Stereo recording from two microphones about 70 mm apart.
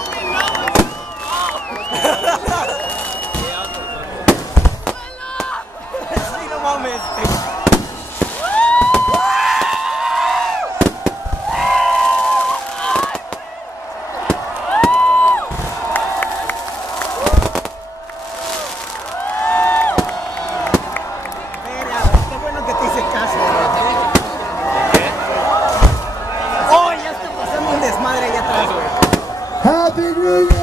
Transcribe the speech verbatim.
Happy New Year!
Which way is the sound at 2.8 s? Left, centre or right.
Left.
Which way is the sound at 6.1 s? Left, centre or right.
Centre.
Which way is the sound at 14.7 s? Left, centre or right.
Centre.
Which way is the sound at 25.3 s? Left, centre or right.
Left.